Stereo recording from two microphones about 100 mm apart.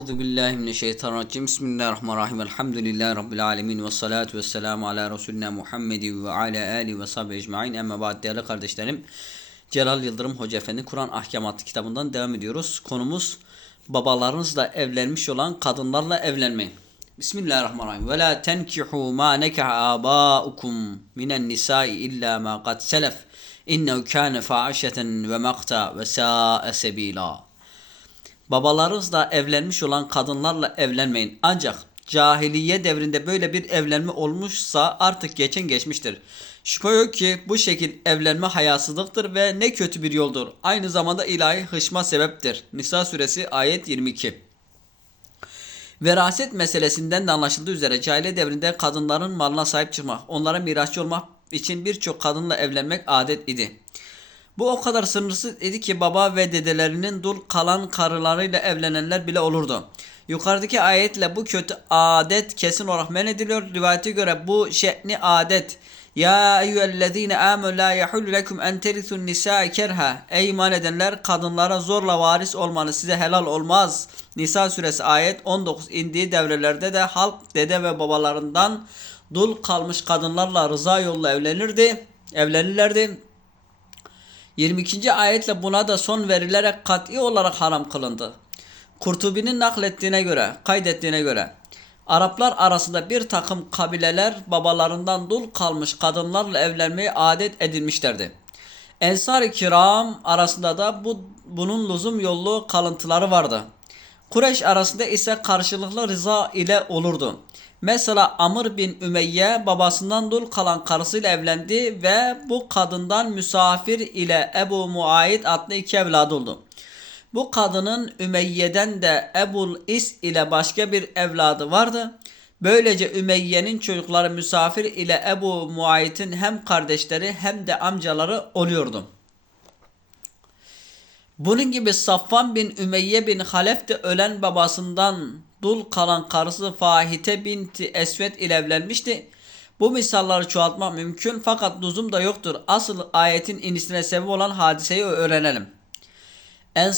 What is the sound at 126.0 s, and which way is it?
A man's voice, 45° right (ahead or behind).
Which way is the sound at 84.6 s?
45° right (ahead or behind).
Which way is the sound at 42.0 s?
40° right (ahead or behind).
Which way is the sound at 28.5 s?
45° right (ahead or behind).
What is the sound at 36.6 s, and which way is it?
Speech, 35° right (ahead or behind).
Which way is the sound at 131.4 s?
45° right (ahead or behind).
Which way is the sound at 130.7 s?
45° right (ahead or behind).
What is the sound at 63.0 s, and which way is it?
A man's voice, 40° right (ahead or behind).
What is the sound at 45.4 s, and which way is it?
Speech, 40° right (ahead or behind).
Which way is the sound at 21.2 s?
45° right (ahead or behind).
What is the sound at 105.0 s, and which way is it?
A man's voice, 45° right (ahead or behind).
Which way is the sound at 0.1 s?
45° right (ahead or behind).